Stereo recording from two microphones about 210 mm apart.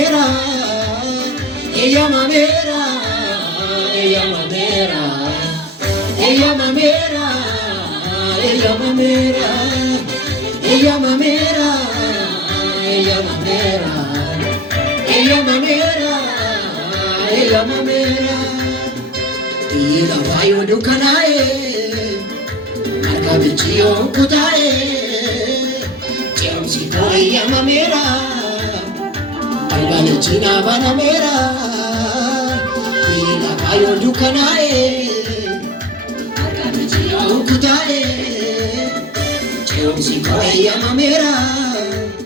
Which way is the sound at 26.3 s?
40° right (ahead or behind).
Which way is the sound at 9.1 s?
50° right (ahead or behind).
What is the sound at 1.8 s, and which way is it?
Music, 55° right (ahead or behind).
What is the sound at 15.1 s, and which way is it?
Music, 90° right.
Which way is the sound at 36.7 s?
45° right (ahead or behind).